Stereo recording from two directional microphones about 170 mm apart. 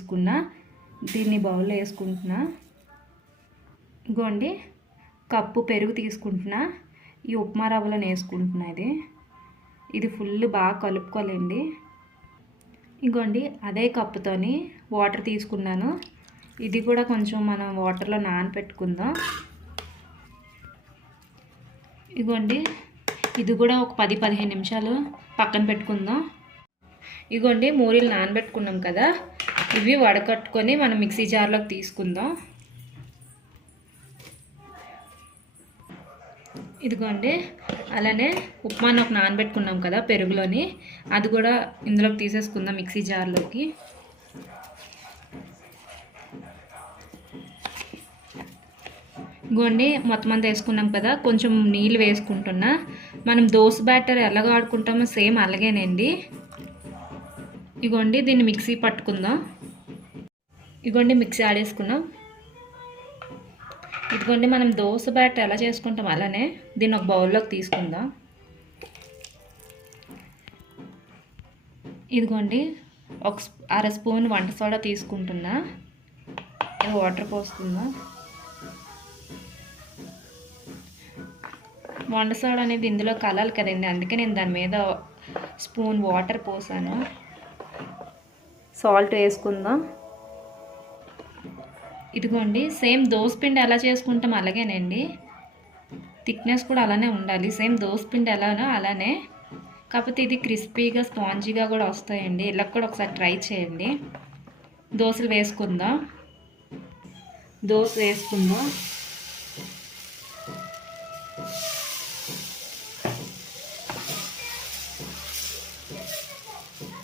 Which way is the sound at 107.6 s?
75° right (ahead or behind).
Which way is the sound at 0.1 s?
60° right (ahead or behind).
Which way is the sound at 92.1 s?
60° right (ahead or behind).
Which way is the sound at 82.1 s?
55° right (ahead or behind).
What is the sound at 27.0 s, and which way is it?
A woman's voice, 65° right (ahead or behind).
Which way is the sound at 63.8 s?
60° right (ahead or behind).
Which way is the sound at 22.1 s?
50° right (ahead or behind).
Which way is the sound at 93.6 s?
60° right (ahead or behind).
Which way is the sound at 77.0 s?
50° right (ahead or behind).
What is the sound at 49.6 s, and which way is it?
A woman's voice, 60° right (ahead or behind).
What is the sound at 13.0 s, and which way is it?
Speech, 55° right (ahead or behind).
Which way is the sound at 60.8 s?
65° right (ahead or behind).